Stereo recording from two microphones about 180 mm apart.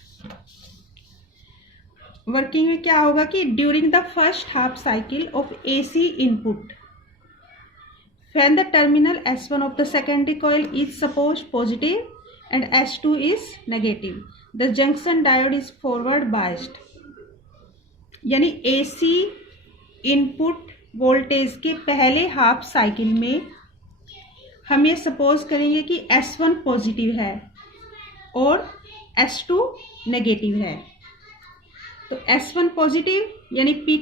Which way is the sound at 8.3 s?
30° left (ahead or behind).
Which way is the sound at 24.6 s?
30° left (ahead or behind).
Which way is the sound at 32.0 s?
25° left (ahead or behind).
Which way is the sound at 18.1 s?
35° left (ahead or behind).